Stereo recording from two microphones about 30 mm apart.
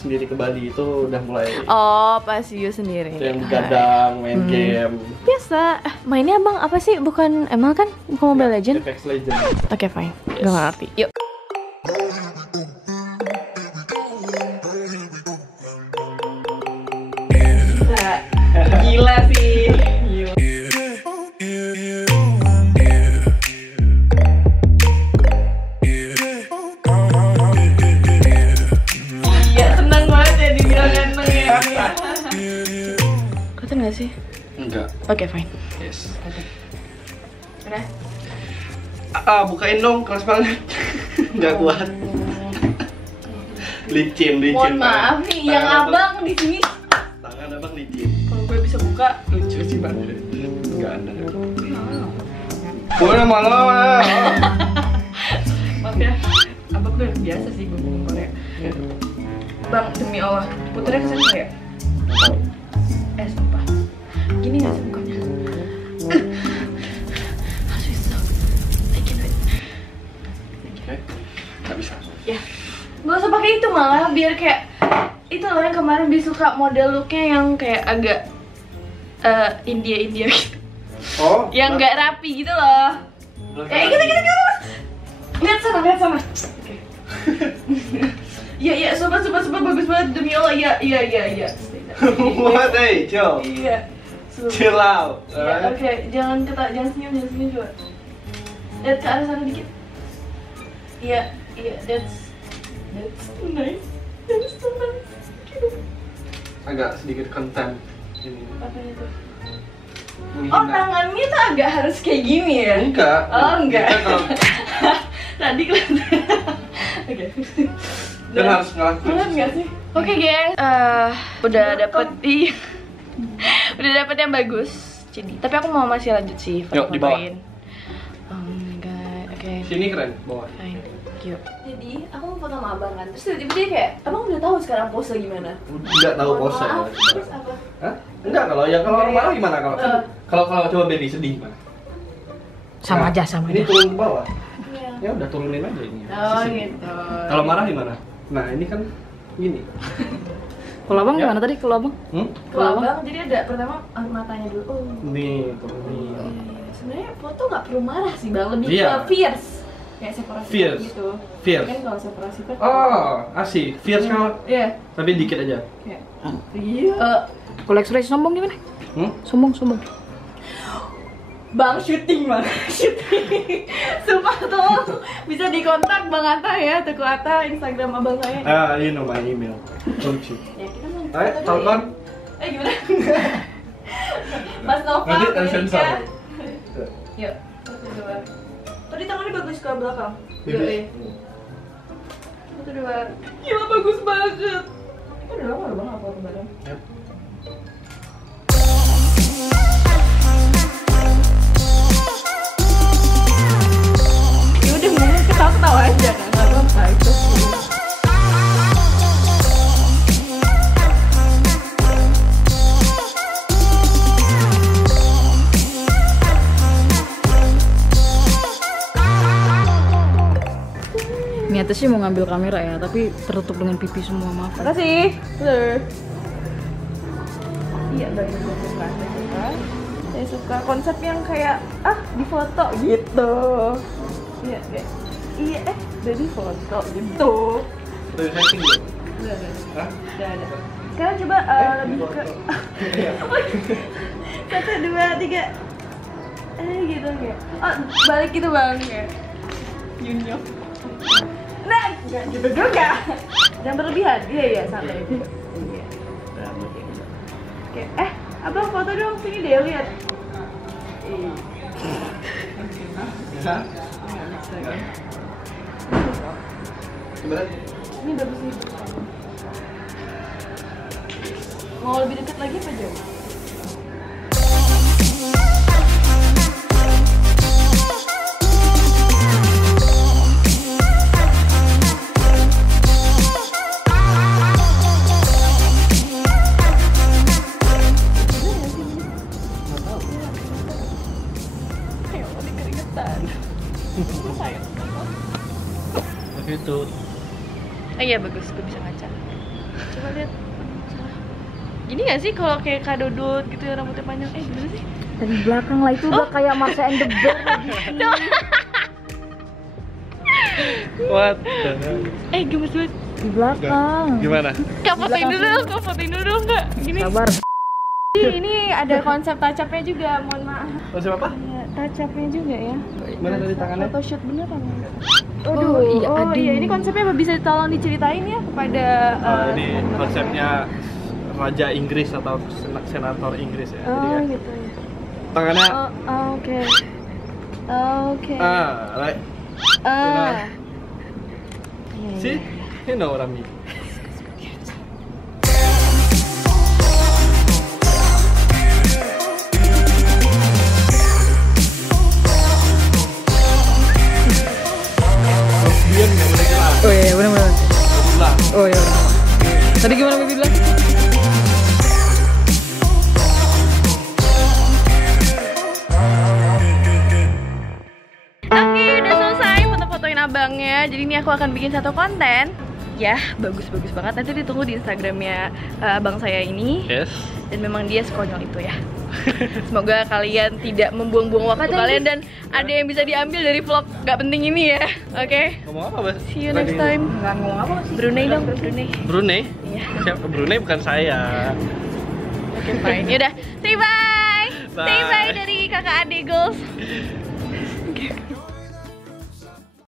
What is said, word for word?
sendiri ke Bali itu udah mulai. Oh, pas you sendiri. Yang gadang, main hmm. game. Biasa. Mainnya abang apa sih? Bukan M L kan? Bukan Mobile ya, Legends? Apex Legends. Oke, okay, fine. Yes. Gue gak ngerti. Yuk. Gila sih. Gila. Kelihatan gak sih? Enggak. Oke, okay, fine. Yes. Oke. Okay. Udah? Ah, bukain dong, keras banget. Enggak kuat. Licin, licin. Mohon maaf nih, yang abang di sini. Tangan abang licin. Kalau gue bisa buka, lucu sih banget. Enggak ada. Gue udah malam. Maaf ya, abang udah biasa sih gue ngomong Korea. Bang, demi Allah, putarnya kesana nggak ya? Eh, sumpah. Gini nggak sih bukanya? Harus bisa. I can do it. Oke, nggak bisa. Ya, nggak usah pakai itu malah, biar kayak itu loh yang kemarin bisa suka model looknya yang kayak agak uh, India-India gitu. Oh? Yang nggak rapi gitu loh. Eh, kita kita kita lihat sana, lihat sana. Oke. Iya, iya, sobat, sobat, sobat, bagus banget, demi Allah, iya, iya, iya, iya. What, hey, chill. Iya. Chill out. Iya, oke, okay. Jangan keta, jangan senyum, jangan senyum juga. Lihat ke arah sana dikit. Iya, iya, that's, that's so nice, that's so nice. Agak sedikit konten ini. Apa itu? Menghina. Oh, tangannya tuh agak harus kayak gini ya? Enggak. Oh, enggak. Tadi kelihatan. Oke. Dan harus ngelakuin. Bener nggak sih? Oke, okay, geng. Uh, udah dapet ih. Udah dapet yang bagus. Jadi, tapi aku mau masih lanjut sih. Yuk, di bawah. Oh my god. Oke. Okay. Sini keren, bawah. Fine. Yuk. Jadi, aku mau foto sama abang kan. Terus tiba-tiba dia kayak, abang udah tahu sekarang pose gimana? Udah tahu pose. Terus apa? Hah? Enggak, kalau ya kalau orang marah gimana kalau? Uh. Kalau kalau coba Benny sedih gimana? Sama nah, aja, sama ini aja. Ini turun ke bawah. Iya. Ya udah turunin aja ini. Oh gitu. Kalau marah gimana? Nah ini kan gini. Kalau abang ya. Gimana tadi? Kalau abang? Hmm? Kalau abang, abang jadi ada pertama matanya dulu. Oh. Nih, turunin. Oh, iya. Sebenarnya foto nggak perlu marah sih bang, lebih iya. ke fierce. Kayak separasi fierce. Gitu. Fierce. Kan kalau separasi kan. Oh, asik. Fierce yeah. Kalau. Iya. Yeah. Tapi dikit aja. Iya. Yeah. Iya. Uh, kalau ekspresi sombong gimana? Hmm? Sombong, sombong. Bang syuting bang, syuting. Sumpah tolong bisa dikontak Bang Atta ya, Teguh Atta, Instagram abang saya. Ah, you know my email. Lucu. Ya kita mau. Eh, telepon. Eh gimana? Mas Nova. Nanti sensor. Yuk, satu dua. Tadi tangannya bagus ke belakang. Yuk. Satu dua. Gila bagus banget. Udah lama udah bang apa kemarin? Yep. Ketawa aja kan, nggak apa-apa itu sih. Niatnya sih mau ngambil kamera ya, tapi tertutup dengan pipi semua, maaf. Makasih. Iya, banyak yang suka. Saya suka. Saya suka konsep yang kayak ah di foto gitu. Iya, kayak iya eh dari foto gitu. Udah setting ya? Udah ada. Hah? Udah ada. Sekarang coba uh, eh, lebih ke satu dua tiga eh gitu kayak oh balik gitu bang kayak nyunyuk. Nah nggak gitu juga. Jangan berlebihan. Iya iya santai. Iya. Kayak eh abang foto dong sini deh lihat. Iya. Ini bagus nih. Mau lebih dekat lagi apa jauh? Begitu. Oh iya bagus, gue bisa ngaca. Coba lihat. Gini gak sih kalau kayak Kak Dodot gitu ya rambutnya panjang? Eh gimana sih? Dari belakang lah itu udah oh. Kayak Marsha and the Bear gitu. What the hell? Eh gemes banget. Di belakang. Gimana? Kak fotoin dulu dong, Kak fotoin dulu dong Kak. Gini. Sabar. Ini ada konsep touch-up-nya juga, mohon maaf. Konsep apa? Ya, touch-up-nya juga ya. Mana tadi tangannya? Photoshoot beneran. Aduh, oh, iya, oh iya, ini konsepnya bisa tolong diceritain ya kepada uh, uh, ini konsepnya Raja Inggris atau senator Inggris ya. Oh jadi, ya, gitu ya. Tangannya oh, oh, oke okay. oh, Oke okay. Ah, right uh. you know. Yeah, see? Yeah. You know what I mean. Oh iya, benar-benar. Oh iya. Tadi gimana Bibi bilang? Oke, udah selesai foto-fotoin abangnya. Jadi ini aku akan bikin satu konten. Ya, bagus-bagus banget. Nanti ditunggu di Instagramnya uh, abang saya ini. Yes. Dan memang dia sekonyol itu ya. Semoga kalian tidak membuang-buang waktu kalian dan ada yang bisa diambil dari vlog gak penting ini ya. Oke. Okay? Ngomong apa, Bas? See you next time. Nggak ngomong apa sih? Brunei dong, Brunei. Brunei? Iya. Siapa? Brunei bukan saya. Oke, okay, fine. Yaudah, say bye. Bye. Say bye dari kakak adik goals.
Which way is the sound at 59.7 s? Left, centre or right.
Centre.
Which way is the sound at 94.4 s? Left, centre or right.
Centre.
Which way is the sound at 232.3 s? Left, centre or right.
Centre.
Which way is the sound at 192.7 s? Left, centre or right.
Right.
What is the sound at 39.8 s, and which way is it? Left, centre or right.
A man's voice, centre.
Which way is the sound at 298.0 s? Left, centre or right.
Centre.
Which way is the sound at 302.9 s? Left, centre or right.
Centre.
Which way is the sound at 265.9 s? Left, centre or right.
Right.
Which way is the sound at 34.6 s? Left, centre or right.
Centre.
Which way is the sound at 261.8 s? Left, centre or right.
Centre.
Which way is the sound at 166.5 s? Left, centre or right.
Centre.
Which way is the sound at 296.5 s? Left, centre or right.
Centre.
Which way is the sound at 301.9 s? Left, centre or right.
Centre.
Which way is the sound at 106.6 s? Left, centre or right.
Centre.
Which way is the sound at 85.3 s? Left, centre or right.
Centre.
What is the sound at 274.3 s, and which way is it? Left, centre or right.
Music, centre.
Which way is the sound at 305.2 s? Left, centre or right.
Left.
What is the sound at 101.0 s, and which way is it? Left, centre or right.
A woman's voice, centre.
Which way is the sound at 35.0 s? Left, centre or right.
Centre.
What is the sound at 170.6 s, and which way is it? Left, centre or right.
Music, centre.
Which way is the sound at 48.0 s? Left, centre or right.
Centre.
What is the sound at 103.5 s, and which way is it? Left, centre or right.
A woman's voice, centre.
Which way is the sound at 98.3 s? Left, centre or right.
Centre.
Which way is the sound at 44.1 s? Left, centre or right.
Centre.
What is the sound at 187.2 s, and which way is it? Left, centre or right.
A woman's voice, centre.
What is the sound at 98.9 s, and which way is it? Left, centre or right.
A woman's voice, centre.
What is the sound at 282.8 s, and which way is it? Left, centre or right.
Music, centre.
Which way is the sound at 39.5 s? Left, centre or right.
Right.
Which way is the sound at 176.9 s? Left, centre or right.
Centre.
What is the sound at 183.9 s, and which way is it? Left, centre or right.
Chuckle, centre.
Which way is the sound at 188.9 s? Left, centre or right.
Centre.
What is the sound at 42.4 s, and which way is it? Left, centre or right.
Music, centre.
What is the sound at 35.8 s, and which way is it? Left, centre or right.
Music, centre.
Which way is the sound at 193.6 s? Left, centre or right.
Centre.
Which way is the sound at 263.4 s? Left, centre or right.
Centre.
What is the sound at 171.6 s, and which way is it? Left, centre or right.
A woman's voice, centre.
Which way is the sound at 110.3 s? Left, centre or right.
Centre.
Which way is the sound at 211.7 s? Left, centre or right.
Centre.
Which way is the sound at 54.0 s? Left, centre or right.
Centre.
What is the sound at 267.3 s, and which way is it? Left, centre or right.
Speech, right.